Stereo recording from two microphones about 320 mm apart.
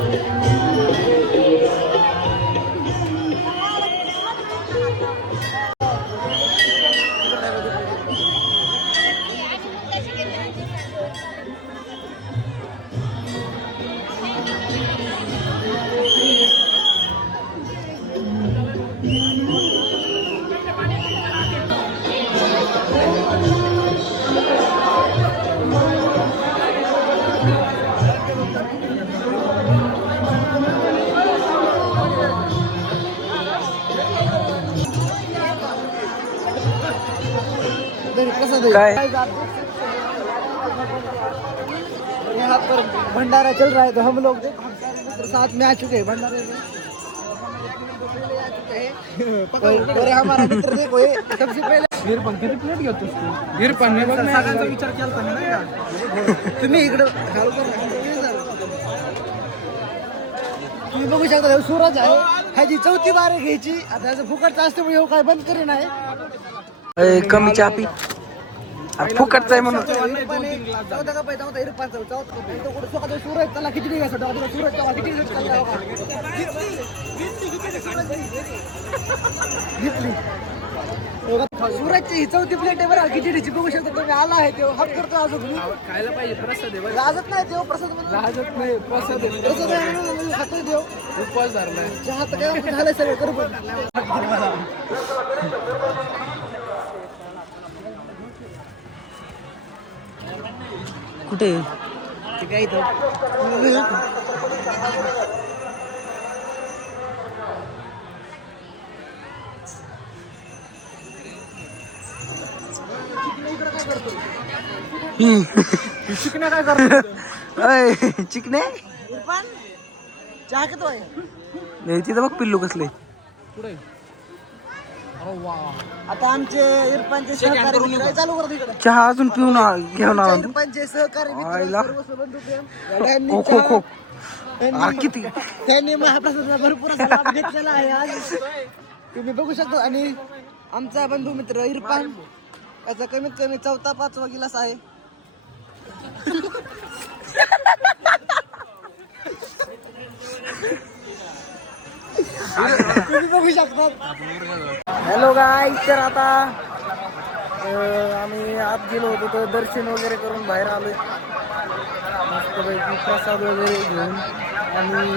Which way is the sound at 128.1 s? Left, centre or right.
Centre.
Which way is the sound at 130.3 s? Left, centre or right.
Centre.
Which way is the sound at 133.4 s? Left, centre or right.
Centre.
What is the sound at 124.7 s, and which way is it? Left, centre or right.
Children playing, centre.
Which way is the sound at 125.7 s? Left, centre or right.
Centre.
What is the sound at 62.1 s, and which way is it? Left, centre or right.
Speech, right.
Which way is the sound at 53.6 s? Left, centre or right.
Right.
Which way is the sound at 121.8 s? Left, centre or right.
Centre.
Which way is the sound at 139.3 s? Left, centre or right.
Right.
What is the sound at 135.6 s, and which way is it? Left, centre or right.
Speech, centre.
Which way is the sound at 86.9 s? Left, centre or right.
Centre.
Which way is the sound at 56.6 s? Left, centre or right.
Right.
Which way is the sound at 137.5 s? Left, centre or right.
Left.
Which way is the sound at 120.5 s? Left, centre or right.
Centre.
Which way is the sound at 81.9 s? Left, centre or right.
Left.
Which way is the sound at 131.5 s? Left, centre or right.
Centre.